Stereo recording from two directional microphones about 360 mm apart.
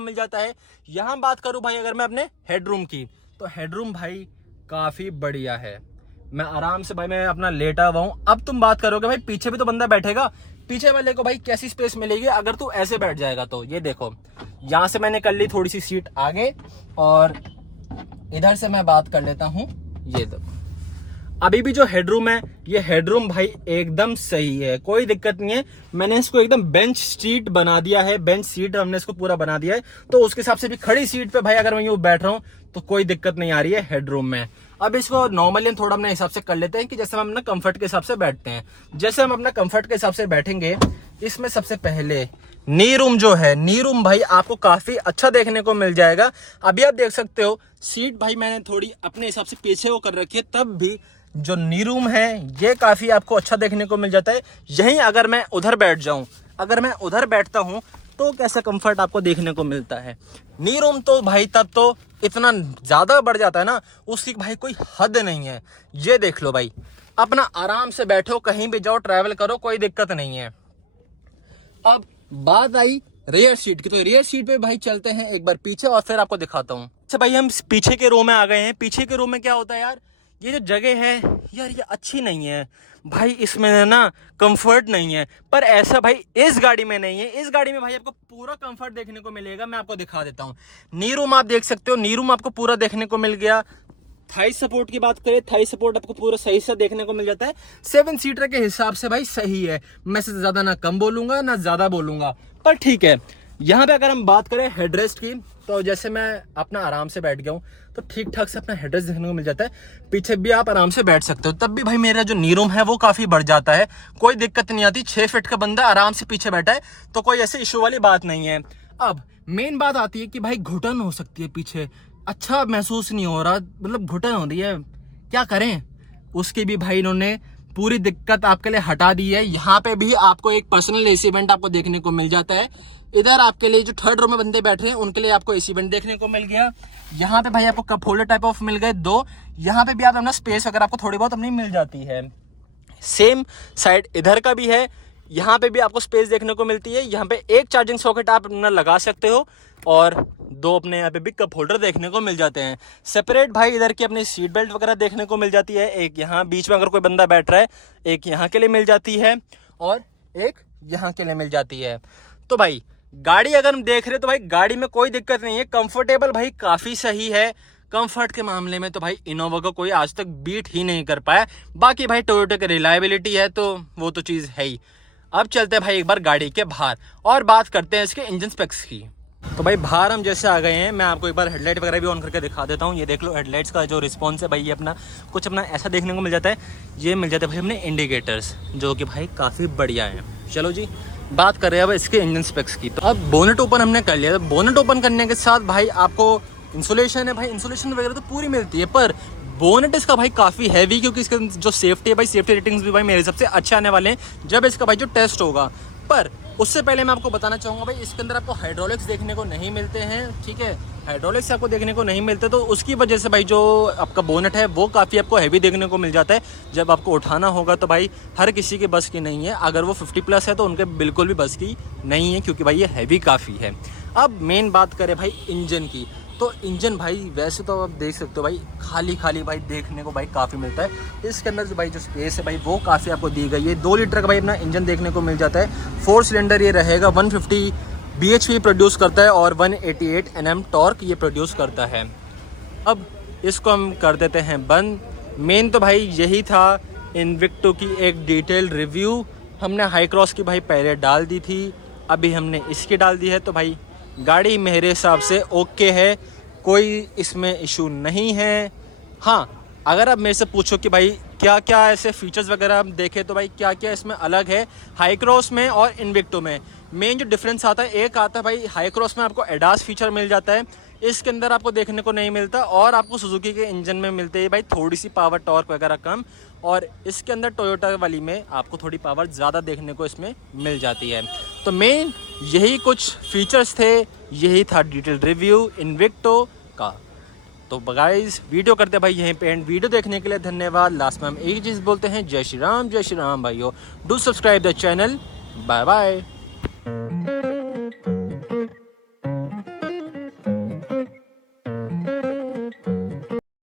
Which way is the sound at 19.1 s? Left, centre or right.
Centre.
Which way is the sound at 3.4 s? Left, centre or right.
Centre.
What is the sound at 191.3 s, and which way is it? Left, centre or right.
A man's voice, centre.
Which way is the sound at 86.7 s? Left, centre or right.
Left.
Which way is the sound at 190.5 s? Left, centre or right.
Centre.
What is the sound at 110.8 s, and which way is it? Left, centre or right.
Speech, left.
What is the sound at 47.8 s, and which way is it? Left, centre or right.
Speech, centre.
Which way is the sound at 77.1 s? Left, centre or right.
Centre.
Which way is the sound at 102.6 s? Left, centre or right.
Left.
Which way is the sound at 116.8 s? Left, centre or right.
Centre.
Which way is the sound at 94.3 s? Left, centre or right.
Centre.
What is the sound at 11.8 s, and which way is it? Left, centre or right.
Speech, centre.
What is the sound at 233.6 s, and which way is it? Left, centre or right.
Speech, centre.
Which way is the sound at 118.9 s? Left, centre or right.
Centre.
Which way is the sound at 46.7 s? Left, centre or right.
Centre.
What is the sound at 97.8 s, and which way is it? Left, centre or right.
Speech, centre.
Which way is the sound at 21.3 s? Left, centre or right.
Centre.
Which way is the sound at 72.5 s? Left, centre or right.
Centre.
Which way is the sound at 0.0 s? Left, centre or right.
Centre.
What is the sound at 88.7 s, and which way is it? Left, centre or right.
A man's voice, centre.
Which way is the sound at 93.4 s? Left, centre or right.
Centre.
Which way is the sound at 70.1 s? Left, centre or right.
Centre.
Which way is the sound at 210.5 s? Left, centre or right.
Centre.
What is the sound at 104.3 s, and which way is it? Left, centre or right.
Speech, centre.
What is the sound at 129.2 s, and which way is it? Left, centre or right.
Speech, left.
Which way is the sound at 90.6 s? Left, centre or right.
Centre.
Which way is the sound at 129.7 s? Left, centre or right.
Centre.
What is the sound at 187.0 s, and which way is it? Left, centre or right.
A man's voice, centre.